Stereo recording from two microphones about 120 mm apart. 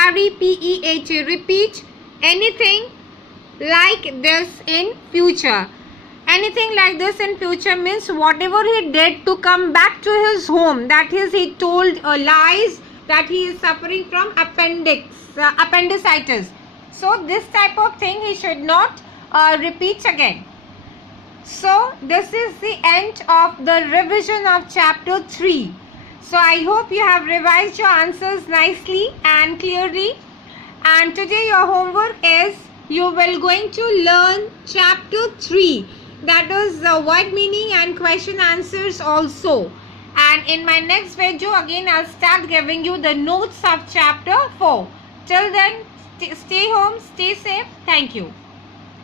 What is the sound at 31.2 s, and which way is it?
A woman's voice, 20° left (ahead or behind).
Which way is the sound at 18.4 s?
40° left (ahead or behind).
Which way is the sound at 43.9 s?
35° left (ahead or behind).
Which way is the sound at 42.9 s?
50° left (ahead or behind).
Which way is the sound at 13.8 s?
55° left (ahead or behind).